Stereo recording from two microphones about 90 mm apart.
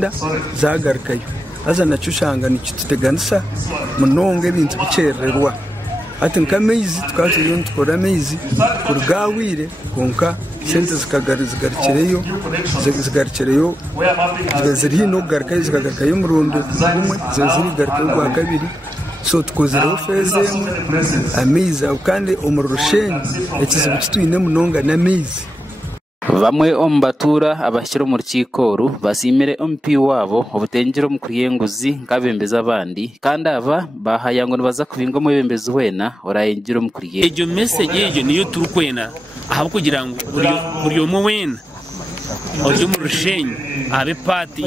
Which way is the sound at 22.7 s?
5° right (ahead or behind).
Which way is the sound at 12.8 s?
5° right (ahead or behind).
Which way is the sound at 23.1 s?
20° right (ahead or behind).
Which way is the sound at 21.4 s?
5° right (ahead or behind).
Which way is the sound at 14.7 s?
5° right (ahead or behind).